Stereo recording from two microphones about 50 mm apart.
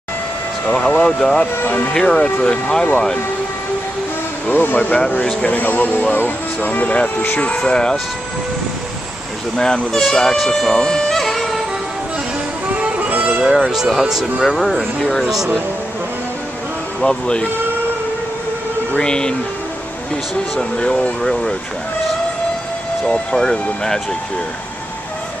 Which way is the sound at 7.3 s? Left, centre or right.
Left.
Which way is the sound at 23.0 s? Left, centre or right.
Centre.